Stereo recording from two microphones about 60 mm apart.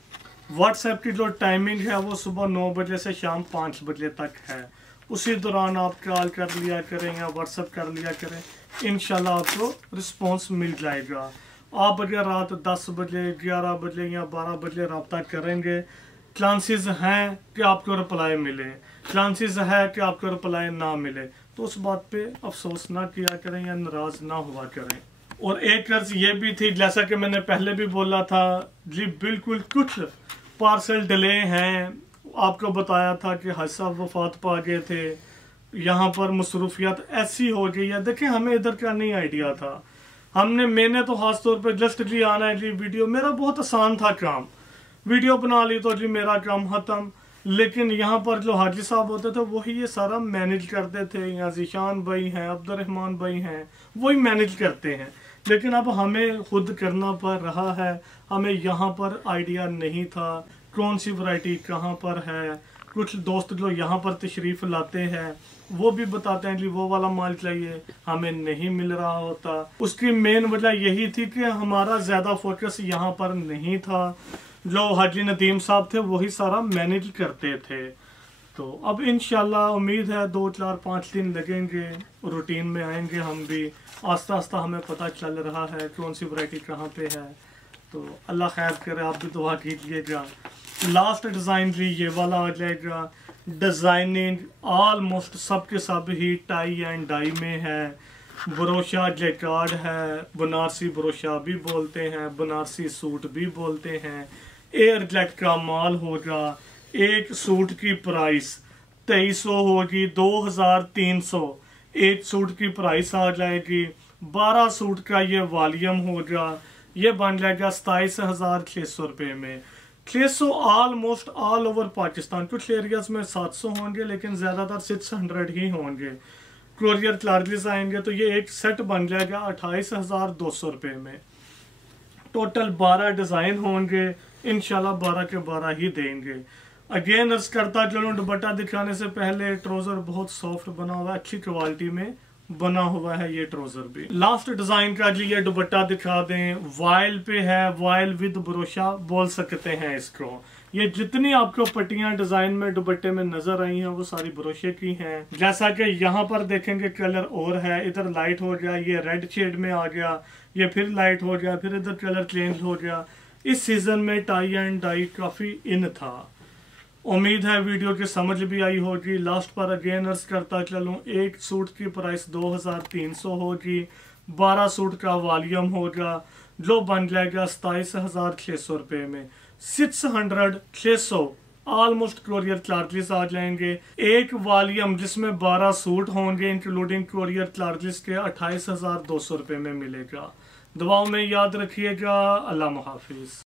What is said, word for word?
WhatsApp की जो timing है वो सुबह नौ बजे से शाम पाँच बजे तक है। उसी दौरान आप कॉल कर लिया करें या व्हाट्सएप कर लिया करें, इंशाल्लाह आपको रिस्पांस मिल जाएगा। आप अगर रात दस बजे ग्यारह बजे या बारह बजे रब्ता करेंगे, चांसेस हैं कि आपको रिप्लाई मिले, चांसेस है कि आपको रिप्लाई ना मिले, तो उस बात पे अफसोस ना किया करें या नाराज़ ना हुआ करें। और एक अर्ज ये भी थी, जैसा कि मैंने पहले भी बोला था जी, बिल्कुल कुछ पार्सल डिले हैं। आपको बताया था कि हाजी साहब वफात पा गए थे, यहाँ पर मसरूफियात ऐसी हो गई है। देखिए हमें इधर का नहीं आइडिया था, हमने मैंने तो खास तौर पे जस्ट जी आना है जी वीडियो, मेरा बहुत आसान था काम, वीडियो बना ली तो जी मेरा काम खत्म। लेकिन यहाँ पर जो हाजी साहब होते थे वही ये सारा मैनेज करते थे, यहाँ ज़ीशान भाई हैं, अब्दुर्रहमान भाई हैं, वही मैनेज करते हैं। लेकिन अब हमें खुद करना पड़ रहा है। हमें यहाँ पर आइडिया नहीं था कौन सी वैरायटी कहाँ पर है। कुछ दोस्त जो यहाँ पर तशरीफ़ लाते हैं वो भी बताते हैं जी वो वाला माल चाहिए, हमें नहीं मिल रहा होता। उसकी मेन वजह यही थी कि हमारा ज़्यादा फोकस यहाँ पर नहीं था। जो हाजी नदीम साहब थे वही सारा मैनेज करते थे। तो अब इंशाल्लाह उम्मीद है दो चार पाँच दिन लगेंगे, रूटीन में आएंगे हम भी। आस्ता आस्ता हमें पता चल रहा है कौन सी वैरायटी कहाँ पे है। तो अल्लाह खैर करे, आप भी दुआ कीजिएगा। लास्ट डिज़ाइन भी ये वाला आ जाएगा। डिज़ाइनिंग ऑलमोस्ट सब के सब ही टाई एंड डाई में है। ब्रोशा जैकार्ड है, बनारसी ब्रोशा भी बोलते हैं, बनारसी सूट भी बोलते हैं। एयर जैक का माल होगा। एक सूट की प्राइस तेईस सौ होगी, दो हजार तीन सौ एक सूट की प्राइस आ जाएगी। बारह सूट का ये वॉल्यूम होगा, ये बन जाएगा सताईस हजार छः सौ रुपये में। छः सौ ऑलमोस्ट ऑल ओवर पाकिस्तान, कुछ एरियाज में सात सौ होंगे लेकिन ज़्यादातर सिक्स हंड्रेड ही होंगे। कोरियर चार्जेस आएंगे तो ये एक सेट बन जाएगा अट्ठाईस हजार दो सौ रुपये में। टोटल बारह डिज़ाइन होंगे, इंशाल्लाह बारह के बारह ही देंगे। अगेन अर्ज करता चलो, दुपट्टा दिखाने से पहले ट्राउज़र बहुत सॉफ्ट बना हुआ है, अच्छी क्वालिटी में बना हुआ है ये ट्राउज़र भी। लास्ट डिज़ाइन का जी ये दुपट्टा दिखा दें। वायल पे है, वायल विद ब्रोशा बोल सकते हैं इसको। ये जितनी आपको पट्टियां डिजाइन में दुपट्टे में नजर आई हैं वो सारी ब्रोशे की हैं। जैसा कि यहाँ पर देखेंगे कलर और है, इधर लाइट हो गया, ये रेड शेड में आ गया, ये फिर लाइट हो गया, फिर इधर कलर चेंज हो गया। इस सीजन में टाई एंड डाई काफी इन था। उम्मीद है वीडियो की समझ भी आई होगी। लास्ट पर अगेन अर्ज करता चलूँ, एक सूट की प्राइस दो हजार तीन सौ होगी, बारह सूट का वॉल्यूम होगा, जो बन जाएगा सताईस हजार छः सौ रुपये में। सिक्स हंड्रेड छः सौ ऑलमोस्ट कोरियर चार्जेस आ जाएंगे। एक वॉल्यूम जिसमें बारह सूट होंगे इंक्लूडिंग कोरियर चार्जेस के अट्ठाईस हजार दो सौ रुपये में मिलेगा। दुआओं में याद रखिएगा। अल्लाह हाफिज।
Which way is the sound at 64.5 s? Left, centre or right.
Centre.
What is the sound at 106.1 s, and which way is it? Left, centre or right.
Speech, centre.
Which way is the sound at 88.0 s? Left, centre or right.
Centre.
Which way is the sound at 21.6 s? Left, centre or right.
Centre.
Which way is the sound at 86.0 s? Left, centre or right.
Centre.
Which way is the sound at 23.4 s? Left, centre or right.
Centre.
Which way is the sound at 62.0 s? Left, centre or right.
Centre.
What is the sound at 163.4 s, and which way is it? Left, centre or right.
Speech, centre.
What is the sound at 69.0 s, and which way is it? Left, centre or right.
Speech, centre.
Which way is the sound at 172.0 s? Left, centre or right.
Centre.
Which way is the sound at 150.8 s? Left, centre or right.
Centre.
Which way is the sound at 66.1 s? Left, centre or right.
Centre.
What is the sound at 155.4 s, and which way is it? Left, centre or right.
A man's voice, centre.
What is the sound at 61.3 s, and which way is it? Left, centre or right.
Speech, centre.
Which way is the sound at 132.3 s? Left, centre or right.
Centre.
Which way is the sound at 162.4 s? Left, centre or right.
Right.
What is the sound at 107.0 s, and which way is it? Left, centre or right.
Speech, centre.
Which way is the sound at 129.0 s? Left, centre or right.
Centre.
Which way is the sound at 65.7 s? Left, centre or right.
Centre.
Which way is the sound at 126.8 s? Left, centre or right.
Centre.